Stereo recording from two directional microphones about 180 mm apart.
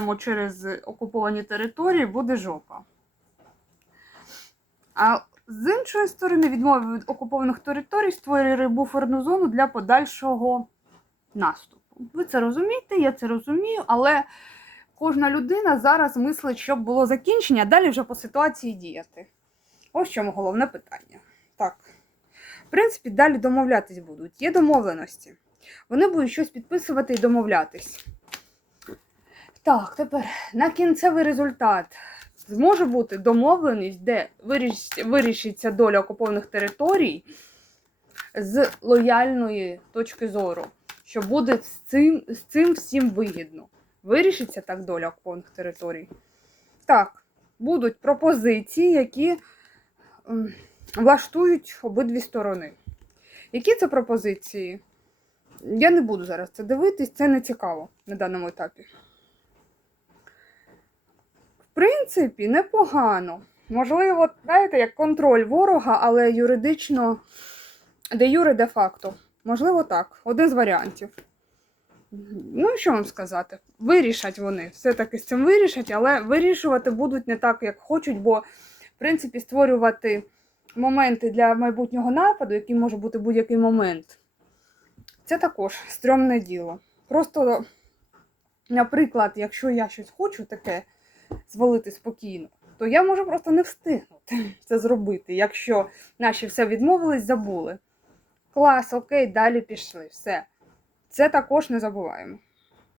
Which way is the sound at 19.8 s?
10° right (ahead or behind).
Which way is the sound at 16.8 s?
30° right (ahead or behind).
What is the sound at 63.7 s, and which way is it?
A woman's voice, 5° right (ahead or behind).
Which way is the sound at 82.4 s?
10° right (ahead or behind).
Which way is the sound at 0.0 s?
15° right (ahead or behind).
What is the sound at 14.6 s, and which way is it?
A woman's voice, 15° left (ahead or behind).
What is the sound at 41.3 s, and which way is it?
Speech, 5° right (ahead or behind).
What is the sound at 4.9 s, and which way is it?
Speech, 15° right (ahead or behind).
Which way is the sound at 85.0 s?
Centre (ahead or behind).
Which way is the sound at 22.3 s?
10° right (ahead or behind).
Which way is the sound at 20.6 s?
10° right (ahead or behind).